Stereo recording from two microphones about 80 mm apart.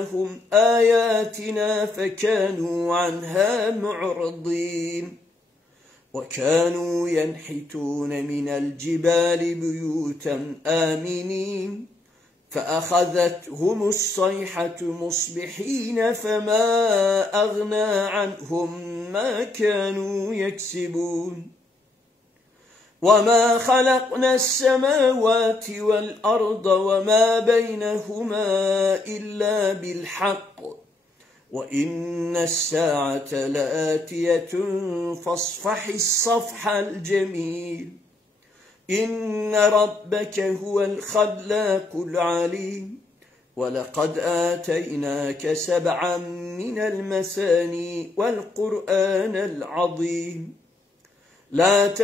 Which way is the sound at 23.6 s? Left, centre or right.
Centre.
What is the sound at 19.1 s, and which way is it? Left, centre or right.
Mantra, centre.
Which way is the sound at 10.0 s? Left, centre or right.
Centre.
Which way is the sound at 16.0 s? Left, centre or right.
Right.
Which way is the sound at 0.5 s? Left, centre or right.
Centre.